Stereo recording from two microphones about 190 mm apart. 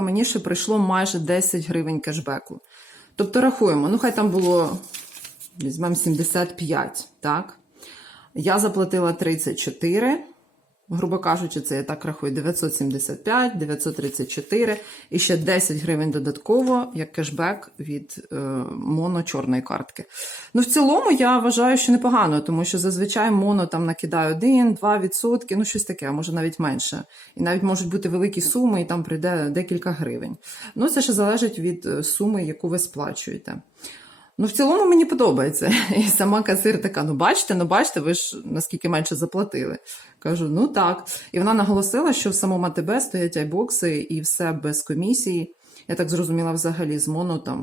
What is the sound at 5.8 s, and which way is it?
Speech, 20° right (ahead or behind).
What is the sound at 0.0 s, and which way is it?
Speech, 15° right (ahead or behind).